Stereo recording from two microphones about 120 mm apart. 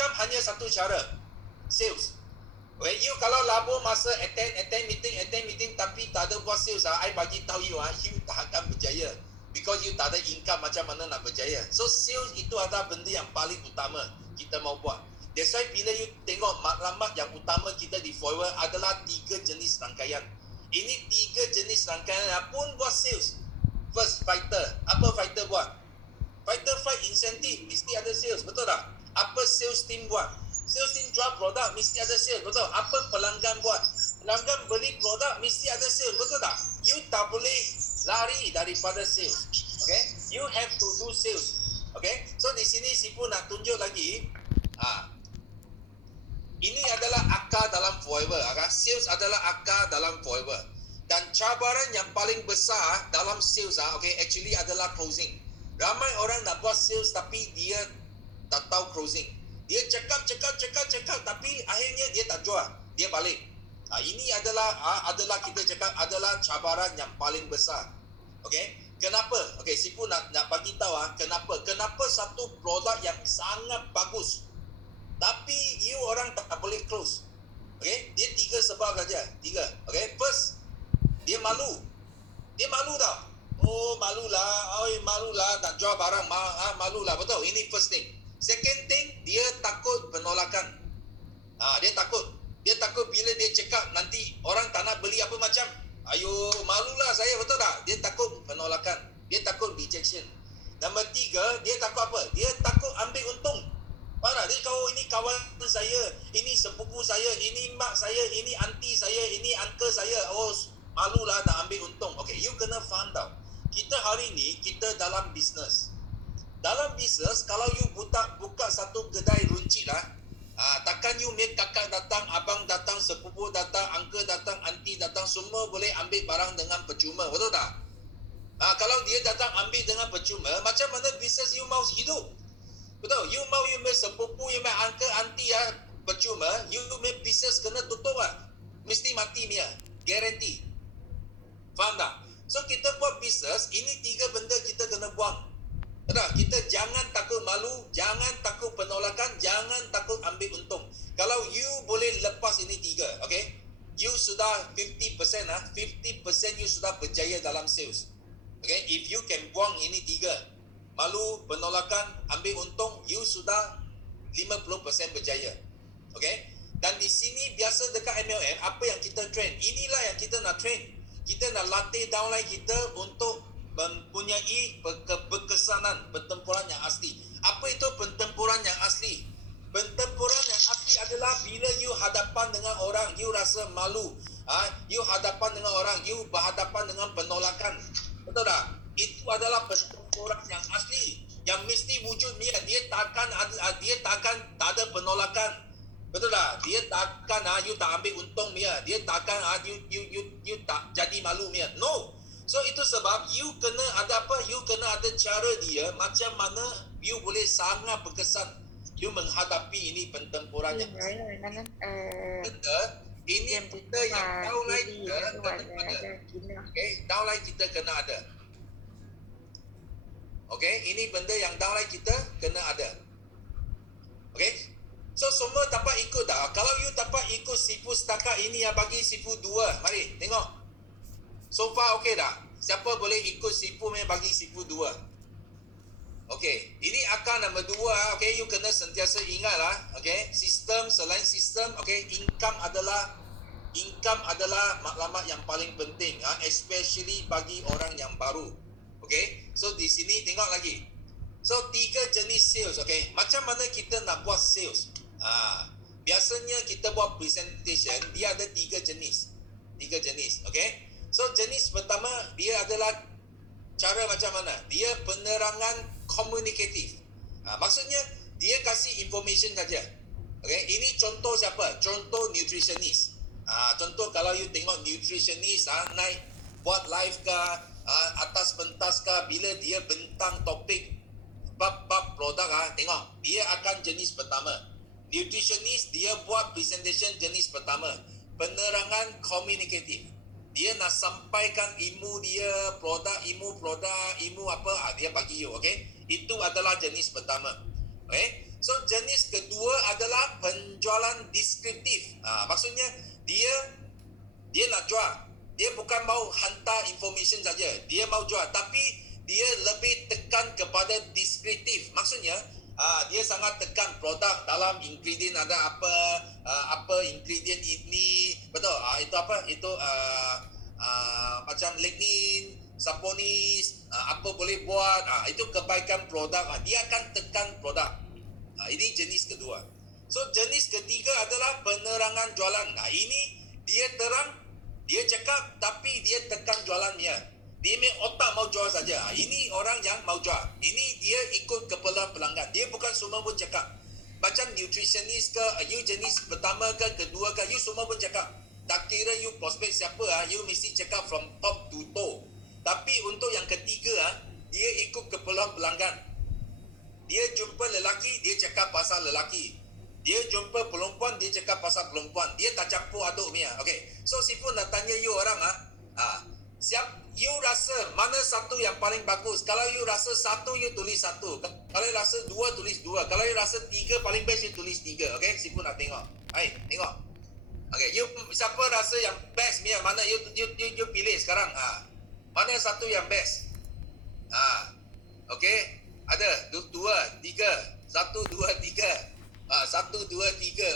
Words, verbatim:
hanya satu cara, sales. Okay, you kalau labur masa attend attend meeting attend meeting tapi tak ada buat sales, ah, I bagi tahu you, ah, you tak akan berjaya. Because you tak ada income, macam mana nak berjaya. So sales itu adalah benda yang paling utama kita mau buat. That's why bila you tengok maklumat yang utama kita di Forever adalah tiga jenis rangkaian. Ini tiga jenis rangkaian pun buat sales. First, fighter. Apa fighter buat? Fighter fight incentive, mesti ada sales, betul tak? Apa sales team buat? Sales team jual produk, mesti ada sales, betul? Apa pelanggan buat? Pelanggan beli produk, mesti ada sales, betul tak? You tak boleh lari daripada sales. Okay? You have to do sales. Okay? So di sini Sipu nak tunjuk lagi. Ah, ini adalah akar dalam Forever. Sales adalah akar dalam Forever. Dan cabaran yang paling besar dalam sales, okay, actually adalah closing. Ramai orang nak buat sales tapi dia tak tahu closing. Dia cakap, cakap, cakap, cakap tapi akhirnya dia tak jual. Dia balik. Ha, ini adalah ha, adalah kita cakap adalah cabaran yang paling besar. Okay? Kenapa? Okay, Sipu nak nak bagi tahu ha, kenapa? Kenapa satu produk yang sangat bagus tapi you orang tak boleh close? Okay? Dia tiga sebab saja. Tiga. Okay? First, dia malu. Dia malu tau. Oh, malulah. Oh, malulah nak jual barang. Ma, ha, malulah. Betul. Ini first thing. Second thing, dia takut penolakan. Ah, dia takut. Dia takut bila dia cakap nanti orang tak nak beli apa macam. Ayo, malulah saya, betul tak? Dia takut penolakan. Dia takut rejection. Nombor tiga, dia takut apa? Dia takut ambil untung. Faham tak? Dia kau ini kawan saya, ini sepupu saya, ini mak saya, ini aunty saya, ini uncle saya. Oh, malulah nak ambil untung. Okay, you kena faham tau. Kita hari ni, kita dalam bisnes. Dalam bisnes, kalau you buka, buka satu kedai runcit lah, ah, takkan you make kakak datang, abang datang, sepupu datang, uncle datang, aunty datang, semua boleh ambil barang dengan percuma, betul tak? Ah, kalau dia datang ambil dengan percuma, macam mana bisnes you mau hidup? Betul? You mau you make sepupu, you make uncle, aunty ya, percuma, you make bisnes kena tutup lah. Mesti mati dia, guarantee. Faham tak? So kita buat bisnes, ini tiga benda kita kena buang. Betul? Kita jangan takut malu, jangan takut penolakan, jangan takut ambil untung. Kalau you boleh lepas ini tiga, okay? You sudah fifty percent ah, fifty percent you sudah berjaya dalam sales. Okay? If you can buang ini tiga, malu, penolakan, ambil untung, you sudah lima puluh persen berjaya. Okay? Dan di sini biasa dekat M L M, apa yang kita train? Inilah yang kita nak train. Kita nak latih downline kita untuk mempunyai berkesanan pertempuran yang asli. Apa itu pertempuran yang asli? Pertempuran yang asli adalah bila you hadapan dengan orang, you rasa malu. Ha? You hadapan dengan orang, you berhadapan dengan penolakan. Betul tak? Itu adalah pertempuran yang asli. Yang mesti wujud dia. Dia takkan ada, dia takkan tak ada penolakan. Betul tak? Dia takkan ha, you tak ambil untung dia. Dia takkan ha, you, you, you, you tak jadi malu dia. No. So itu sebab you kena ada apa? You kena ada cara dia macam mana you boleh sangat berkesan you menghadapi ini pertempuran yang betul. Ini kita yang downline kita kena ada. Okay, downline kita kena ada. Okay, ini benda yang downline kita kena ada. Okay, so semua dapat ikut tak? Kalau you dapat ikut sifu setakat ini, yang bagi sifu dua. Mari tengok. So far okay tak? Siapa boleh ikut sifu yang bagi sifu dua? Okay, ini akar nombor dua. Okay, you kena sentiasa ingat lah. Okay, sistem selain sistem. Okay, income adalah income adalah maklumat yang paling penting, ha? Especially bagi orang yang baru. Okay, so di sini tengok lagi. So tiga jenis sales. Okay, macam mana kita nak buat sales? Ah, biasanya kita buat presentation, dia ada tiga jenis. Tiga jenis. Okay, so jenis pertama dia adalah cara macam mana? Dia penerangan komunikatif. Ha, maksudnya dia kasih information saja. Okay, ini contoh siapa? Contoh nutritionist. Ha, contoh kalau you tengok nutritionist, ha, naik buat live ke, ha, atas pentas ke, bila dia bentang topik bab-bab produk, ha, tengok dia akan jenis pertama. Nutritionist dia buat presentation jenis pertama, penerangan komunikatif. Dia nak sampaikan ilmu dia, produk, ilmu produk, ilmu apa, ha, dia bagi you. Okay, itu adalah jenis pertama. Okay, so jenis kedua adalah penjualan deskriptif. Ha, maksudnya dia dia nak jual, dia bukan mau hantar information saja, dia mau jual, tapi dia lebih tekan kepada deskriptif. Maksudnya uh, dia sangat tekan produk dalam ingredient ada apa, uh, apa ingredient ini, betul? Uh, itu apa? Itu uh, uh, macam lignin, saponis, uh, apa boleh buat? Uh, itu kebaikan produk. Uh, dia akan tekan produk. Uh, ini jenis kedua. So jenis ketiga adalah penerangan jualan. Nah, ini dia terang, dia cakap tapi dia tekan jualannya. Dia main otak mau jual saja. Ini orang yang mau jual. Ini dia ikut kepala pelanggan. Dia bukan semua pun cakap. Macam nutritionist ke, you jenis pertama ke, kedua ke, you semua pun cakap. Tak kira you prospect siapa, you mesti cakap from top to toe. Tapi untuk yang ketiga, dia ikut kepala pelanggan. Dia jumpa lelaki, dia cakap pasal lelaki. Dia jumpa perempuan, dia cakap pasal perempuan. Dia tak campur aduk punya. Okay. So, Sifu nak tanya you orang, ha? Ha. Siap, you rasa mana satu yang paling bagus? Kalau you rasa satu, you tulis satu. Kalau you rasa dua, tulis dua. Kalau you rasa tiga, paling best, you tulis tiga. Okay, Sifu nak tengok. Hai, tengok. Okay, you siapa rasa yang best punya? Mana you, you, you, you pilih sekarang? Ha. Mana satu yang best? Ha. Okay, ada. Dua, tiga. Satu, dua, tiga. Ah, satu, dua, tiga.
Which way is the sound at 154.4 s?
65° left (ahead or behind).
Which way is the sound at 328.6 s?
50° left (ahead or behind).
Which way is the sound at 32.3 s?
Centre (ahead or behind).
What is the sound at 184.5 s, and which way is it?
Music, 65° left (ahead or behind).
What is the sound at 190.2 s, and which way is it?
Music, 65° left (ahead or behind).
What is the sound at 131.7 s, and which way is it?
Speech, 55° left (ahead or behind).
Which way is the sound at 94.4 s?
60° left (ahead or behind).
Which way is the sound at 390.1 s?
45° left (ahead or behind).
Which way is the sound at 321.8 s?
50° left (ahead or behind).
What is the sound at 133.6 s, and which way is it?
Speech, 60° left (ahead or behind).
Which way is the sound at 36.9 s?
5° right (ahead or behind).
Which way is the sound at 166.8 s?
65° left (ahead or behind).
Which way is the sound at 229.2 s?
80° left.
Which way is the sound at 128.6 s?
55° left (ahead or behind).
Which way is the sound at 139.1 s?
60° left (ahead or behind).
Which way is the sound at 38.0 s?
Centre (ahead or behind).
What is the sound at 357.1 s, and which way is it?
A man's voice, 45° left (ahead or behind).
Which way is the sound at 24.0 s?
5° left (ahead or behind).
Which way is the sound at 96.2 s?
55° left (ahead or behind).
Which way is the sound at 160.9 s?
65° left (ahead or behind).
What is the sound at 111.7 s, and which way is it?
Music, centre (ahead or behind).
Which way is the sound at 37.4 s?
60° left (ahead or behind).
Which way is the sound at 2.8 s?
10° left (ahead or behind).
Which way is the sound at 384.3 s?
45° left (ahead or behind).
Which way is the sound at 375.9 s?
50° left (ahead or behind).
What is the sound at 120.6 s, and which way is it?
Speech, 60° left (ahead or behind).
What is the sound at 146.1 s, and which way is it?
A man's voice, 65° left (ahead or behind).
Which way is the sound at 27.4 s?
60° left (ahead or behind).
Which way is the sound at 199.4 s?
65° left (ahead or behind).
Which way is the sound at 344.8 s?
50° left (ahead or behind).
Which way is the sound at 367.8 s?
45° left (ahead or behind).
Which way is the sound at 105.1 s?
Centre (ahead or behind).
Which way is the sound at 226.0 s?
90° left.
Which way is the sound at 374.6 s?
75° left (ahead or behind).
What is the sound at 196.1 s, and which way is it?
A man's voice, 60° left (ahead or behind).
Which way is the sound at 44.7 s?
55° left (ahead or behind).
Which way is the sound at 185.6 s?
65° left (ahead or behind).